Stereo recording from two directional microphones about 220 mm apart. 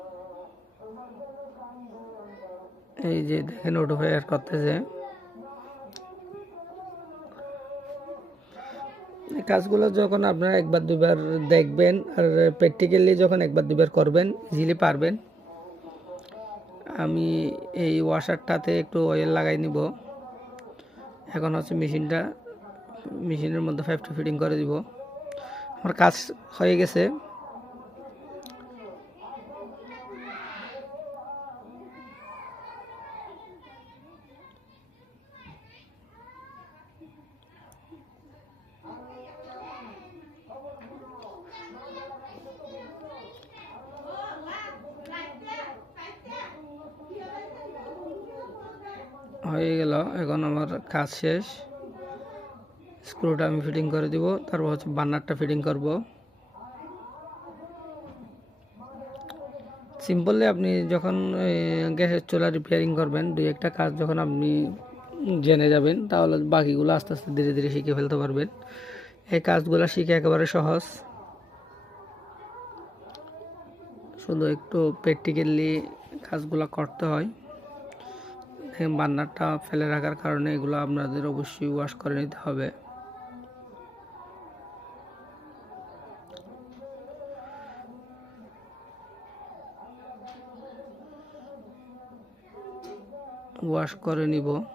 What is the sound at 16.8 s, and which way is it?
Speech, 5° right (ahead or behind).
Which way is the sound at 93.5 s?
Centre (ahead or behind).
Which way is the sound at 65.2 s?
25° left (ahead or behind).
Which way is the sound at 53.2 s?
Centre (ahead or behind).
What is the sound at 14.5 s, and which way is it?
Speech, 5° right (ahead or behind).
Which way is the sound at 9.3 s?
5° right (ahead or behind).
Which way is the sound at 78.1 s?
5° right (ahead or behind).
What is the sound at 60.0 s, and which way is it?
Speech, centre (ahead or behind).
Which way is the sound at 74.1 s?
10° left (ahead or behind).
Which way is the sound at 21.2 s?
Centre (ahead or behind).